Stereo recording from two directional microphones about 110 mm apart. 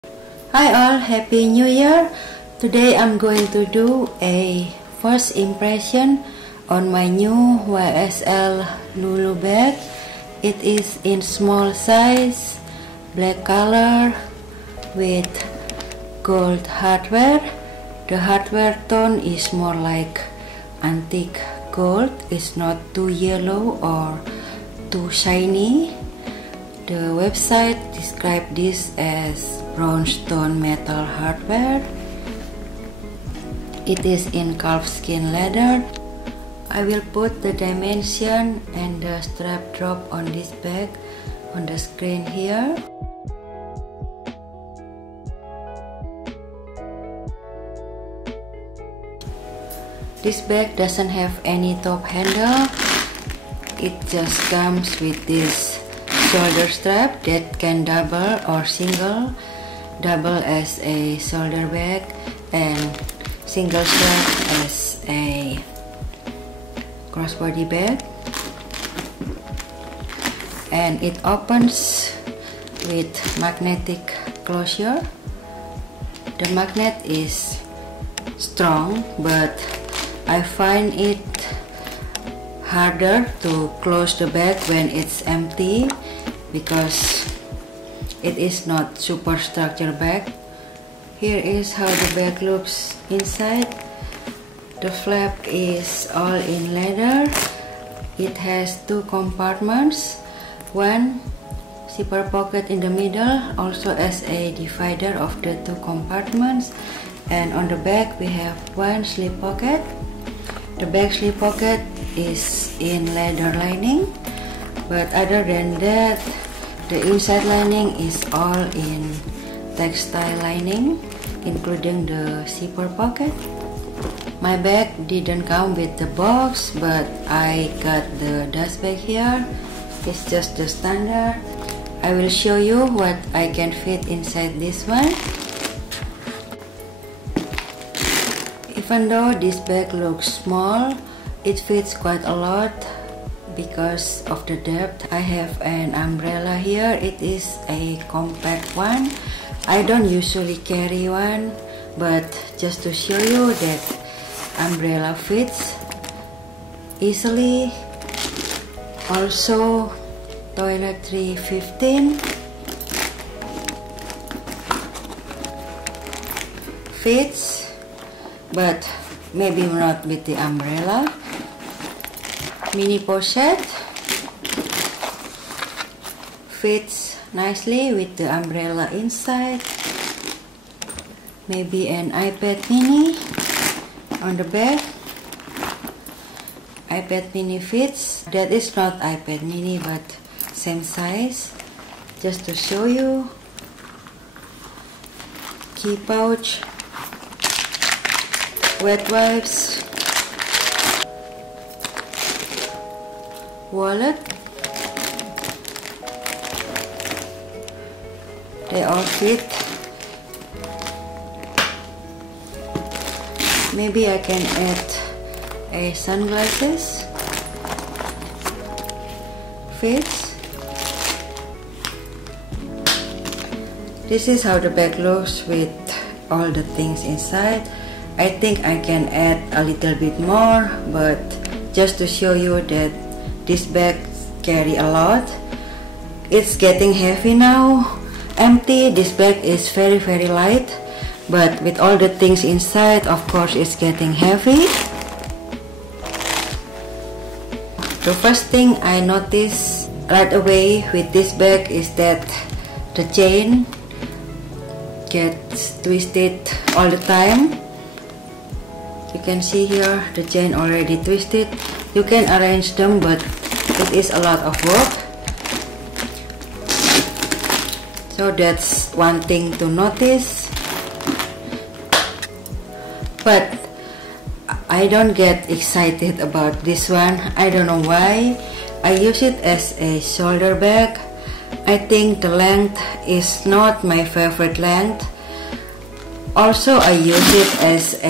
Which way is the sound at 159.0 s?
35° right (ahead or behind).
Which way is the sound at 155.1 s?
45° right (ahead or behind).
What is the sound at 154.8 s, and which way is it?
Speech, 45° right (ahead or behind).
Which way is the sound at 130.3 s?
45° right (ahead or behind).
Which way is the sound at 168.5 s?
45° right (ahead or behind).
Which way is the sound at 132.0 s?
45° right (ahead or behind).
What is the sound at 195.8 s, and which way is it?
Speech, 40° right (ahead or behind).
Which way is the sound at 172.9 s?
45° right (ahead or behind).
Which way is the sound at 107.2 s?
50° right (ahead or behind).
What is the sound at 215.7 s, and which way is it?
Speech, 45° right (ahead or behind).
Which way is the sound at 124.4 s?
45° right (ahead or behind).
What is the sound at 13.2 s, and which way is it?
Speech, 45° right (ahead or behind).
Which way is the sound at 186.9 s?
45° right (ahead or behind).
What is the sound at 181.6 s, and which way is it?
Speech, 45° right (ahead or behind).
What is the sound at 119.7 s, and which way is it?
A woman's voice, 50° right (ahead or behind).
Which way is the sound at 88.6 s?
45° right (ahead or behind).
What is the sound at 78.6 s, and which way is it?
Speech, 45° right (ahead or behind).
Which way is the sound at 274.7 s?
45° right (ahead or behind).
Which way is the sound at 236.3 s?
45° right (ahead or behind).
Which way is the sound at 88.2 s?
45° right (ahead or behind).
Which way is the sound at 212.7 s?
5° right (ahead or behind).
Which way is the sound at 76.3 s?
50° right (ahead or behind).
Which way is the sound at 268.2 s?
50° right (ahead or behind).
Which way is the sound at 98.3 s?
50° right (ahead or behind).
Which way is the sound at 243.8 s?
45° right (ahead or behind).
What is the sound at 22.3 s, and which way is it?
Speech, 45° right (ahead or behind).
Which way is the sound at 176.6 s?
45° right (ahead or behind).